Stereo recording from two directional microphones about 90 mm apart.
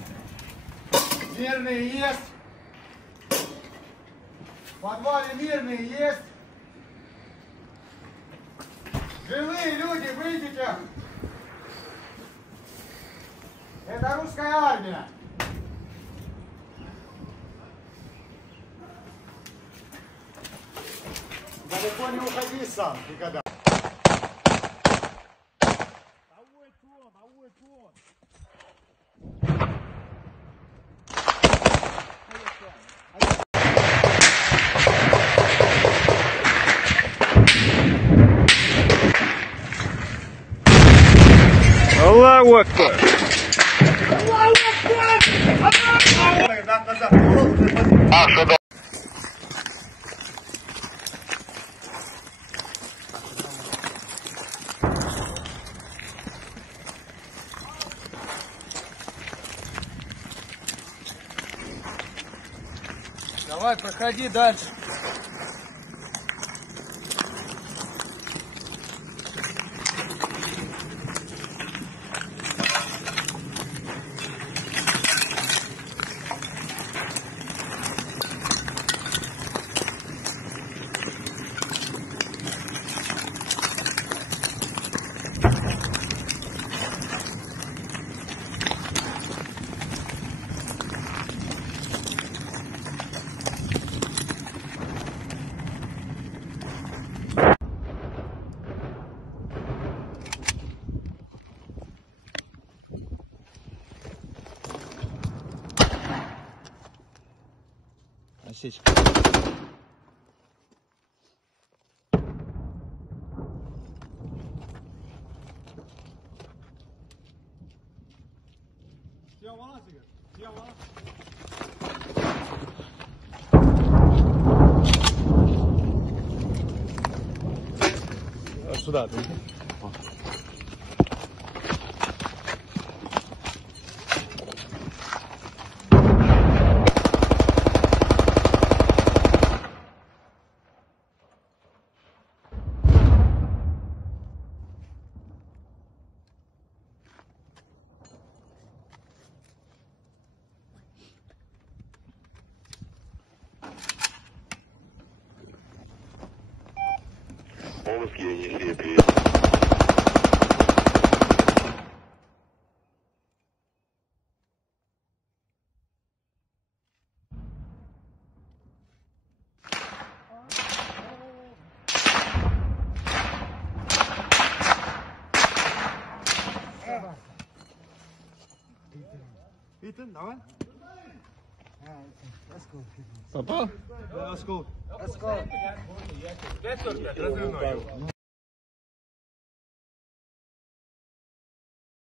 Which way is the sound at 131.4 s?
15° left (ahead or behind).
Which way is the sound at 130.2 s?
5° right (ahead or behind).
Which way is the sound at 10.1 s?
10° left (ahead or behind).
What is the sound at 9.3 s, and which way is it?
Speech, 20° left (ahead or behind).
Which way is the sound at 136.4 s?
5° right (ahead or behind).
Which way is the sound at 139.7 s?
Centre (ahead or behind).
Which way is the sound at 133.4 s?
Centre (ahead or behind).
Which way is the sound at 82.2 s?
25° left (ahead or behind).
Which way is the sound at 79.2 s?
30° left (ahead or behind).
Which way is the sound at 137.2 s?
5° right (ahead or behind).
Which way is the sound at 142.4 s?
Centre (ahead or behind).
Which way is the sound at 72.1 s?
20° left (ahead or behind).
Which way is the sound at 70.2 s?
20° left (ahead or behind).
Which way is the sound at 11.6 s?
30° right (ahead or behind).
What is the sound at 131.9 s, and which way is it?
Clip-clop, 5° right (ahead or behind).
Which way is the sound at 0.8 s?
Centre (ahead or behind).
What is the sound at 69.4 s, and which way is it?
Horse, 30° right (ahead or behind).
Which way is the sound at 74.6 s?
25° left (ahead or behind).